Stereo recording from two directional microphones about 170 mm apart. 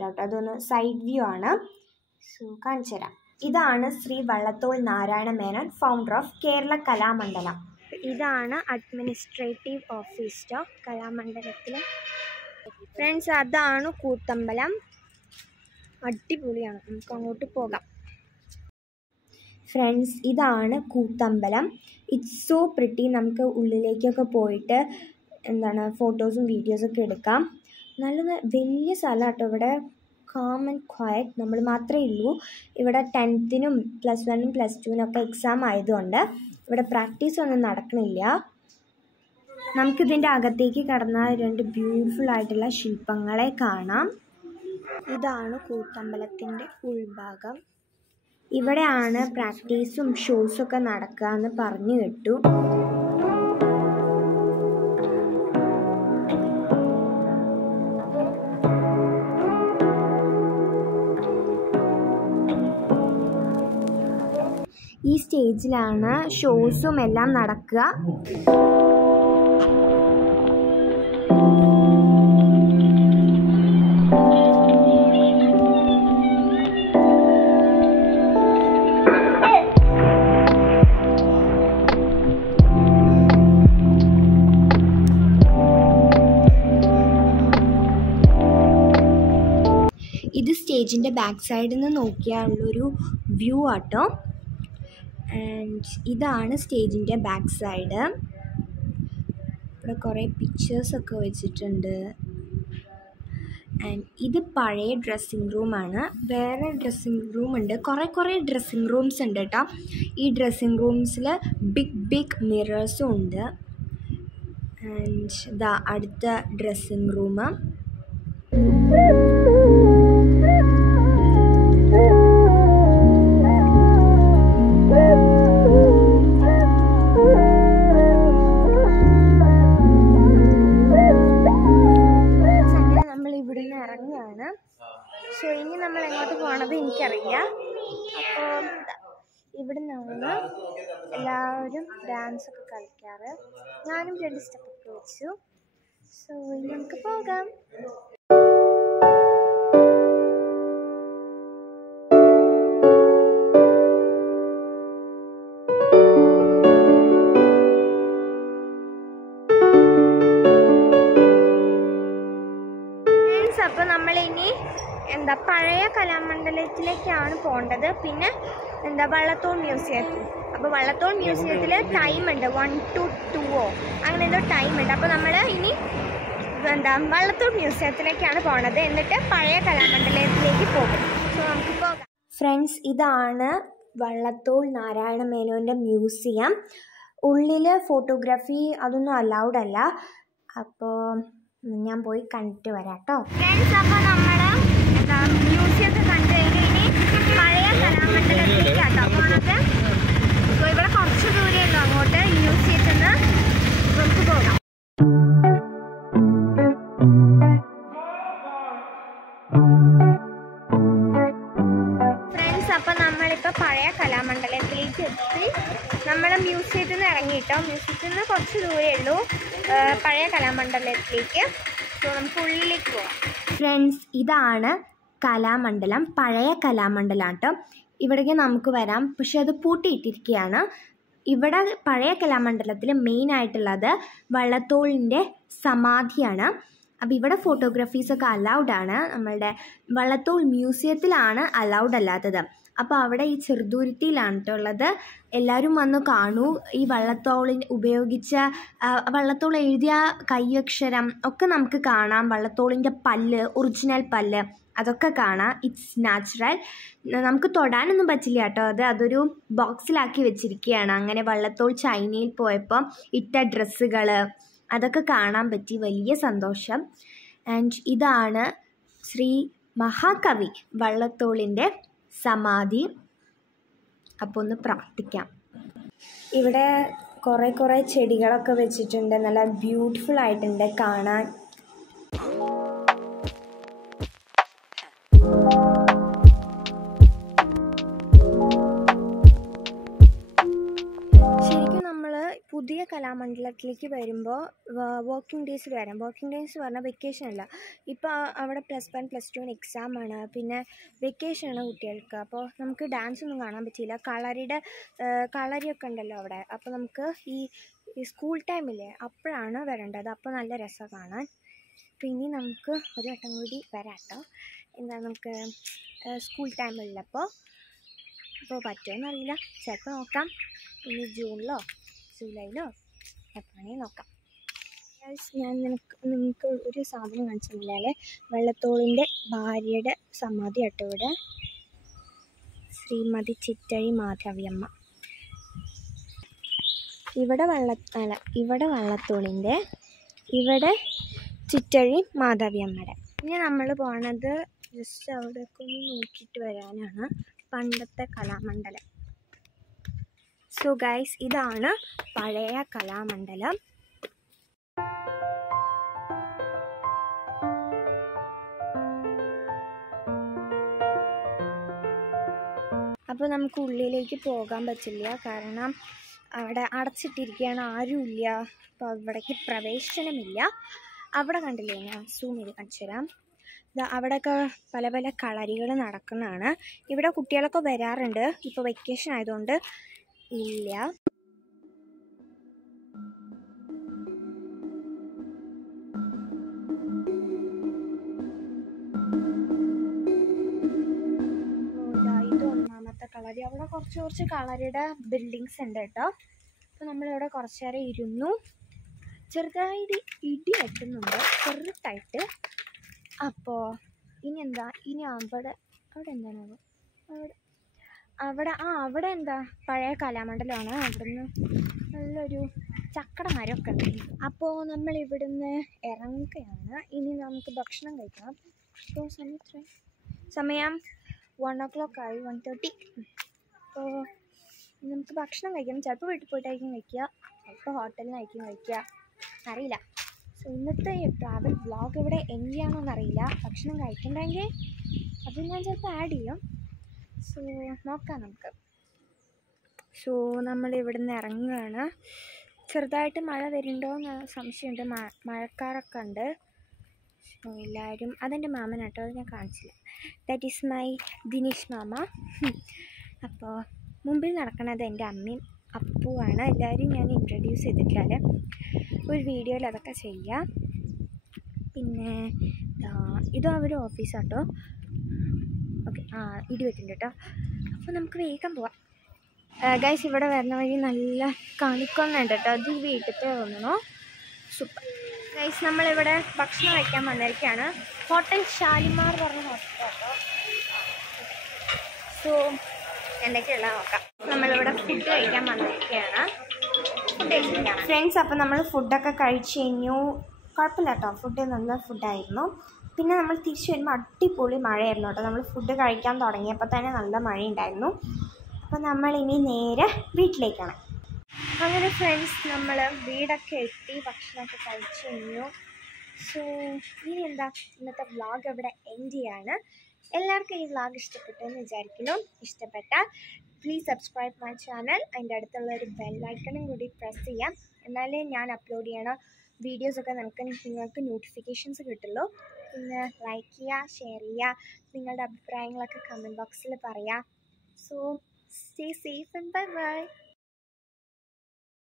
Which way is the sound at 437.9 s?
5° right (ahead or behind).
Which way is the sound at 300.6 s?
15° right (ahead or behind).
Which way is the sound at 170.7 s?
15° right (ahead or behind).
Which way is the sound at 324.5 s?
5° right (ahead or behind).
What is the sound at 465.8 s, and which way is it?
A woman's voice, centre (ahead or behind).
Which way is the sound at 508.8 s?
10° right (ahead or behind).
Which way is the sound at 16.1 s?
10° right (ahead or behind).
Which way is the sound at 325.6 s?
5° right (ahead or behind).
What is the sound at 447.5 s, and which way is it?
Speech, 10° right (ahead or behind).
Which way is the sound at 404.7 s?
15° left (ahead or behind).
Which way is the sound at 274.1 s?
10° left (ahead or behind).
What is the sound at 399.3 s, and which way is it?
A woman's voice, 5° right (ahead or behind).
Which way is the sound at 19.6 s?
20° left (ahead or behind).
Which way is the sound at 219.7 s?
10° right (ahead or behind).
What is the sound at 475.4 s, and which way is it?
A woman's voice, 10° right (ahead or behind).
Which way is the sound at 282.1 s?
Centre (ahead or behind).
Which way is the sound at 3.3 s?
20° left (ahead or behind).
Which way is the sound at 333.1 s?
10° right (ahead or behind).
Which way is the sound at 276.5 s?
20° left (ahead or behind).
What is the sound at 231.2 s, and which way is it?
Speech, 10° left (ahead or behind).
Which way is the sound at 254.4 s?
10° left (ahead or behind).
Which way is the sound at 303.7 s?
15° right (ahead or behind).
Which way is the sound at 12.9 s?
10° right (ahead or behind).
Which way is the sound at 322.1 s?
10° right (ahead or behind).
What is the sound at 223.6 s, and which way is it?
A woman's voice, 15° left (ahead or behind).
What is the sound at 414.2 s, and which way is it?
Speech, 5° right (ahead or behind).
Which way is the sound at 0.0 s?
5° left (ahead or behind).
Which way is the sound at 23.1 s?
15° left (ahead or behind).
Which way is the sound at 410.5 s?
10° left (ahead or behind).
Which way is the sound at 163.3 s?
10° right (ahead or behind).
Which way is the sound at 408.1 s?
5° right (ahead or behind).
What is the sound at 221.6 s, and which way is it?
Speech, 70° left (ahead or behind).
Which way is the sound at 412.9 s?
10° right (ahead or behind).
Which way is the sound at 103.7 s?
Centre (ahead or behind).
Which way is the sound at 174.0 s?
10° right (ahead or behind).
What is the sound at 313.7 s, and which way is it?
A woman's voice, 5° right (ahead or behind).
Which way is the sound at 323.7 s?
Centre (ahead or behind).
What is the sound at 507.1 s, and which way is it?
A woman's voice, 5° right (ahead or behind).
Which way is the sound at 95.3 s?
Centre (ahead or behind).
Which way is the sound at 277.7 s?
15° left (ahead or behind).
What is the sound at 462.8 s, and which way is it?
Speech, 15° right (ahead or behind).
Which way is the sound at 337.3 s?
20° right (ahead or behind).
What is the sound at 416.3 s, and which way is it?
Speech, 5° right (ahead or behind).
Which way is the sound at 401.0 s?
20° left (ahead or behind).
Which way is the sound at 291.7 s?
15° right (ahead or behind).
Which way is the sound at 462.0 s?
15° right (ahead or behind).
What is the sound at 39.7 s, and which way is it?
A woman's voice, 10° left (ahead or behind).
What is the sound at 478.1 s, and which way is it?
Speech, 10° left (ahead or behind).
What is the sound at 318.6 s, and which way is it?
A woman's voice, 5° right (ahead or behind).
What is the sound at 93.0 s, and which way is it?
A woman's voice, 5° left (ahead or behind).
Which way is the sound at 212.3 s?
15° right (ahead or behind).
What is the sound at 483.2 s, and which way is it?
A woman's voice, 10° right (ahead or behind).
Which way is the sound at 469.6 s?
5° right (ahead or behind).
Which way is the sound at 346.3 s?
Centre (ahead or behind).